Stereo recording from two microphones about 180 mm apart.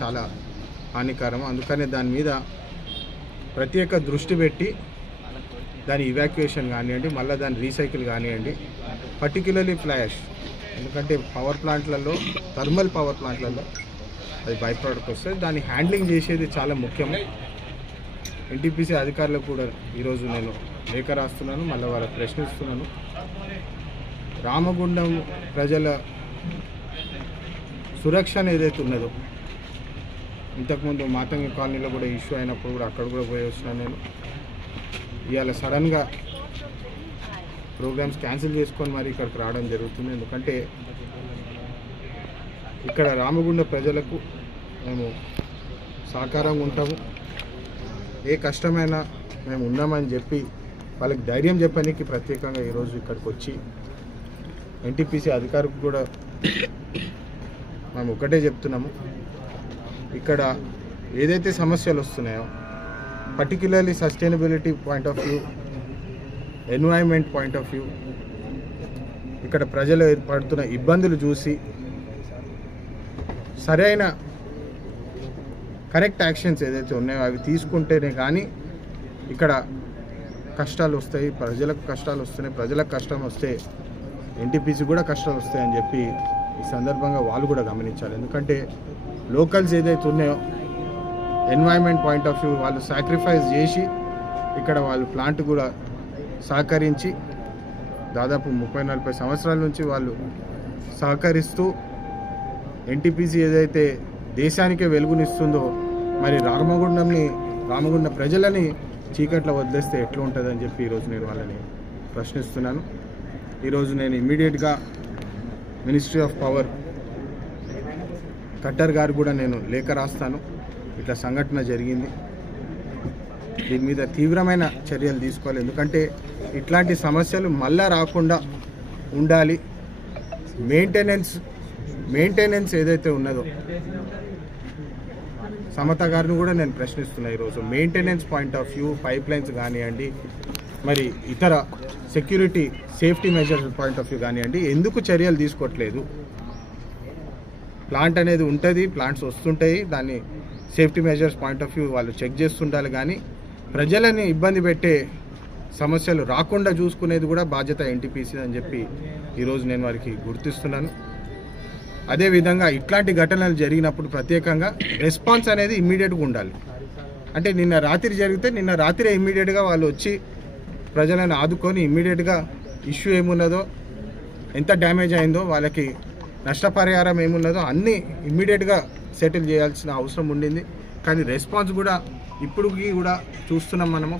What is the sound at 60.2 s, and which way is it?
A man's voice, 50° left (ahead or behind).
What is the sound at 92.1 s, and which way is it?
Speech, 5° left (ahead or behind).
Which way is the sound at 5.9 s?
10° left (ahead or behind).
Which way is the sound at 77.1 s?
5° left (ahead or behind).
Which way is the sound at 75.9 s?
5° left (ahead or behind).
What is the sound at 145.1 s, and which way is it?
Speech, 10° right (ahead or behind).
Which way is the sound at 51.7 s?
35° left (ahead or behind).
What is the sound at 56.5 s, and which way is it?
Throat clearing, 50° right (ahead or behind).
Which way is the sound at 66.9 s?
50° left (ahead or behind).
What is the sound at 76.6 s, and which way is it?
A man's voice, 5° right (ahead or behind).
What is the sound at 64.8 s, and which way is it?
Speech, 30° left (ahead or behind).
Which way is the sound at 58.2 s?
50° left (ahead or behind).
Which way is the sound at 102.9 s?
5° left (ahead or behind).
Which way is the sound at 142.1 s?
10° left (ahead or behind).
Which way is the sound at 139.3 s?
10° left (ahead or behind).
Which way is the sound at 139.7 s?
Centre (ahead or behind).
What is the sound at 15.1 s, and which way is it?
A man's voice, 10° left (ahead or behind).